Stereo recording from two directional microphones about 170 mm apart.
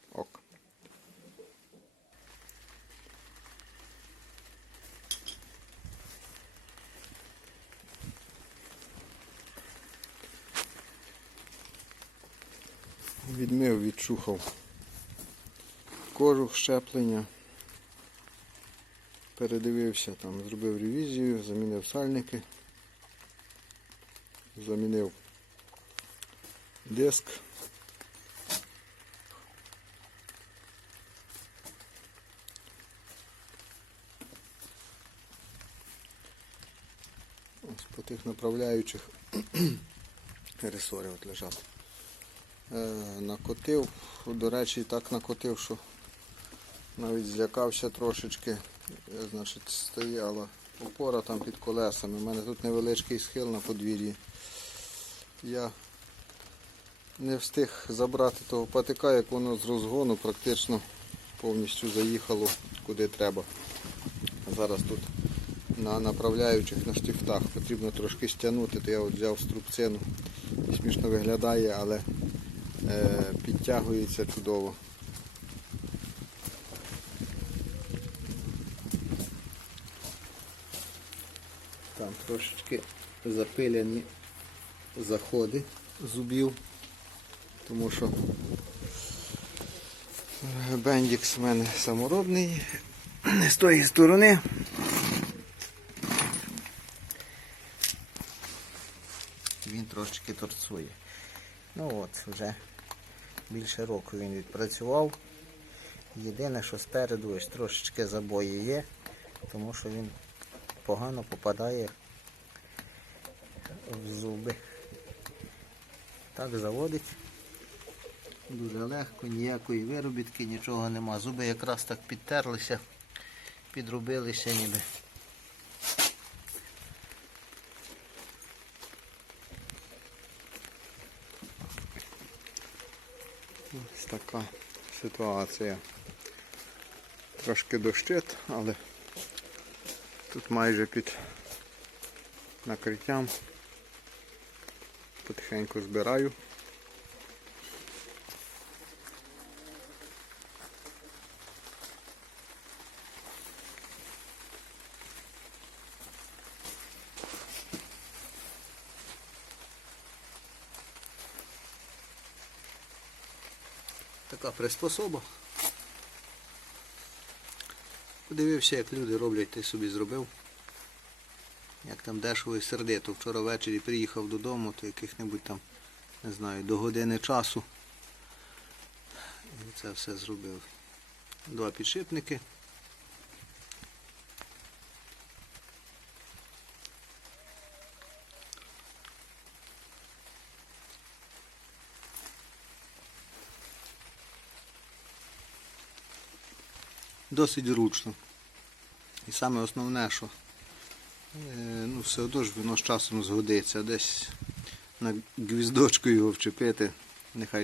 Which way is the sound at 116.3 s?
15° right (ahead or behind).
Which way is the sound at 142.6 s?
10° right (ahead or behind).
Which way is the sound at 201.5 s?
Centre (ahead or behind).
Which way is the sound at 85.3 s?
5° right (ahead or behind).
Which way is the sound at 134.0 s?
10° right (ahead or behind).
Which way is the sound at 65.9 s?
Centre (ahead or behind).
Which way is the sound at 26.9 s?
5° left (ahead or behind).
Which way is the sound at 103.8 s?
Centre (ahead or behind).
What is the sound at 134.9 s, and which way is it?
Speech, 10° right (ahead or behind).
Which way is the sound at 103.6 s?
15° right (ahead or behind).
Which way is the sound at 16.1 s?
5° left (ahead or behind).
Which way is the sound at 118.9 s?
20° left (ahead or behind).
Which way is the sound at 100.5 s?
10° right (ahead or behind).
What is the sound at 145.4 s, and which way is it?
Speech, 15° right (ahead or behind).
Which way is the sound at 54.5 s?
Centre (ahead or behind).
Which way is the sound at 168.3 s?
Centre (ahead or behind).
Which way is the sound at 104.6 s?
15° right (ahead or behind).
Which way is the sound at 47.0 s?
5° left (ahead or behind).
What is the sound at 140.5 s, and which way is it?
Speech, 15° right (ahead or behind).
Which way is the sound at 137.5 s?
15° right (ahead or behind).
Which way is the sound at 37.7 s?
Centre (ahead or behind).